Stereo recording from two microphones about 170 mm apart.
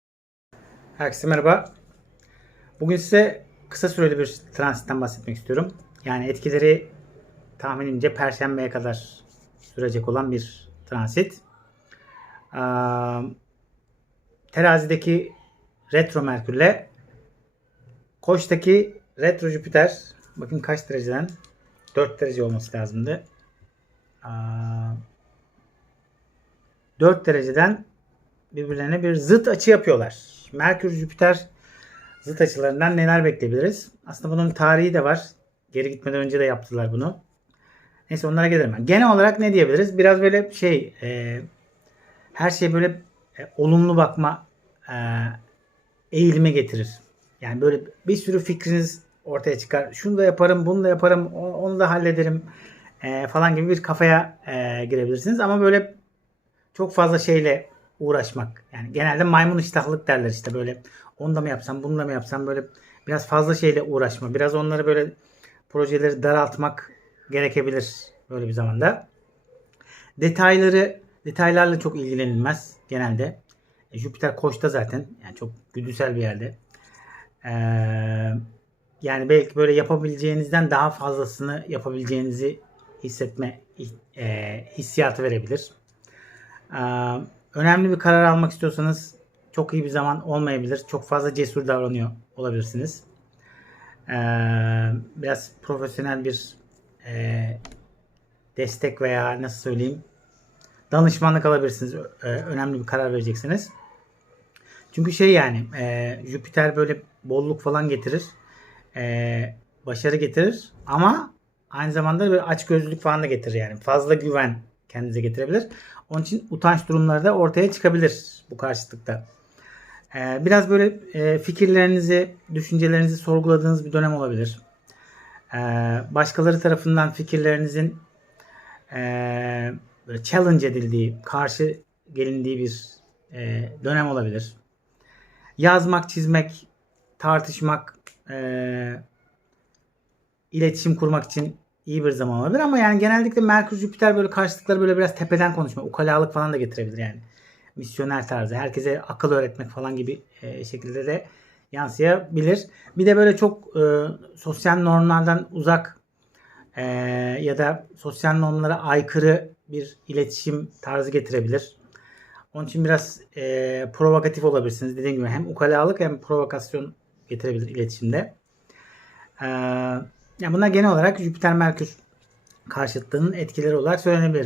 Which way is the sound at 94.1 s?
15° right (ahead or behind).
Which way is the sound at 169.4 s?
10° right (ahead or behind).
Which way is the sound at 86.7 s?
15° right (ahead or behind).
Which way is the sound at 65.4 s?
10° right (ahead or behind).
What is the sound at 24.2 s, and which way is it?
Speech, 15° right (ahead or behind).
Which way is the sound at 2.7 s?
10° right (ahead or behind).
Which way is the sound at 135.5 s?
10° right (ahead or behind).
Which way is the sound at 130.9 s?
10° right (ahead or behind).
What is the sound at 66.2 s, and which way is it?
Speech, 10° right (ahead or behind).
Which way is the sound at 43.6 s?
10° right (ahead or behind).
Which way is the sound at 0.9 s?
10° right (ahead or behind).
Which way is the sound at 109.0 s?
10° right (ahead or behind).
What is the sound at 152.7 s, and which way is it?
Speech, 5° right (ahead or behind).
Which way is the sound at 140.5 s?
10° right (ahead or behind).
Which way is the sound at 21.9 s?
10° right (ahead or behind).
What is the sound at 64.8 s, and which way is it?
A man's voice, centre (ahead or behind).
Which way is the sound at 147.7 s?
10° right (ahead or behind).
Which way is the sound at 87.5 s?
10° right (ahead or behind).